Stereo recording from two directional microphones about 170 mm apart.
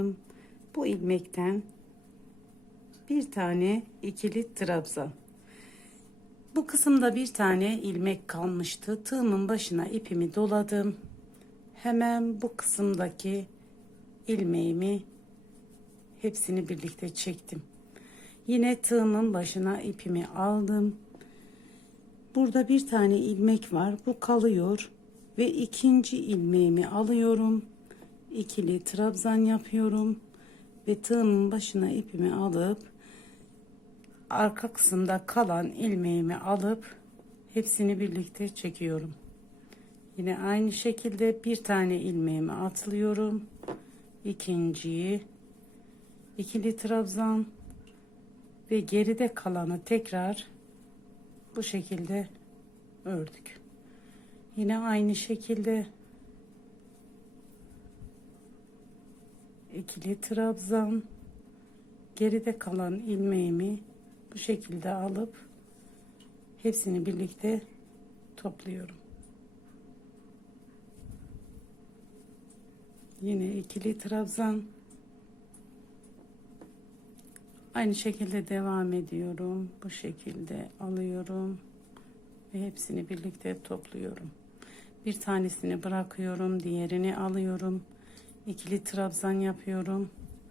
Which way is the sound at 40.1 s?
10° left (ahead or behind).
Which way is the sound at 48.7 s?
10° left (ahead or behind).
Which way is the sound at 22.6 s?
35° left (ahead or behind).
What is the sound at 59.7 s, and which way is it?
A woman's voice, 10° left (ahead or behind).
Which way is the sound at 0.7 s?
Centre (ahead or behind).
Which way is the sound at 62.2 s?
10° left (ahead or behind).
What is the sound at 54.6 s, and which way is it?
Speech, 5° left (ahead or behind).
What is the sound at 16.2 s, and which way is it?
A woman's voice, centre (ahead or behind).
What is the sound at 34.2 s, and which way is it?
Speech, 10° left (ahead or behind).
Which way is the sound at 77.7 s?
5° left (ahead or behind).